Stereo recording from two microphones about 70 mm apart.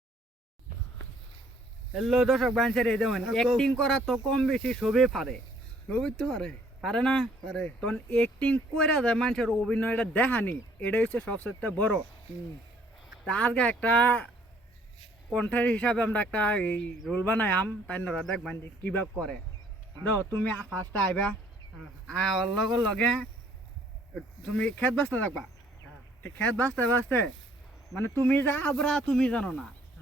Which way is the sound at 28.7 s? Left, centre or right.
Centre.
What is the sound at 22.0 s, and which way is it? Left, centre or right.
Speech, centre.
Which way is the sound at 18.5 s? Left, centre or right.
Left.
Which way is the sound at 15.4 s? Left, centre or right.
Centre.